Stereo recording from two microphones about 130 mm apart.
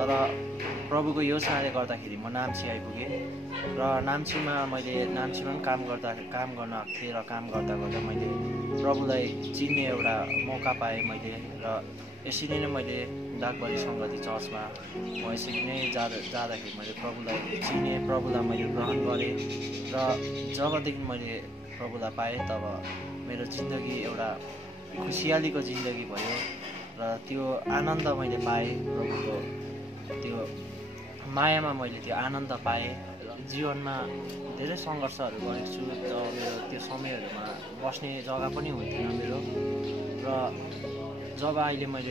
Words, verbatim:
र प्रभुको यो सेवाले गर्दाखेरि म नाम्ची आइपुगेँ र नाम्चीमा मैले नाम्चीमा पनि काम गर्दा काम गर्न आएको थिएँ र काम गर्दा गर्दा मैले प्रभुलाई चिन्ने एउटा मौका पाएँ मैले र यसरी नै मैले दागबारी सङ्गति चर्चमा म यसरी नै जाँदा जाँदाखेरि मैले प्रभुलाई चिनेँ, प्रभुलाई मैले ग्रहण गरेँ र जबदेखि मैले प्रभुलाई पाएँ तब मेरो जिन्दगी एउटा खुसियालीको जिन्दगी भयो र त्यो आनन्द मैले पाएँ, प्रभुको त्यो मायामा मैले त्यो आनन्द पाएँ। जीवनमा धेरै सङ्घर्षहरू गरेको छु र मेरो त्यो समयहरूमा बस्ने जग्गा पनि हुन्थेन मेरो र जब अहिले मैले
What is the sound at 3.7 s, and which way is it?
Music, 15° right (ahead or behind).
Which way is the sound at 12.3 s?
15° right (ahead or behind).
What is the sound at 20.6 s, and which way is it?
Speech, 20° right (ahead or behind).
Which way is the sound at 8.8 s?
20° right (ahead or behind).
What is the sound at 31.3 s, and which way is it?
A man's voice, 20° right (ahead or behind).